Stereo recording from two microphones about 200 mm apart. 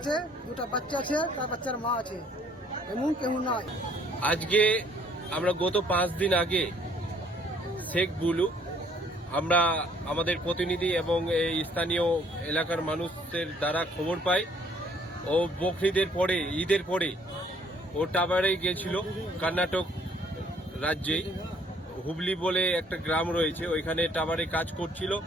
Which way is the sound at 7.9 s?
5° left (ahead or behind).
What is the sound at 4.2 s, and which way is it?
Speech, 5° left (ahead or behind).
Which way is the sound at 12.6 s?
5° left (ahead or behind).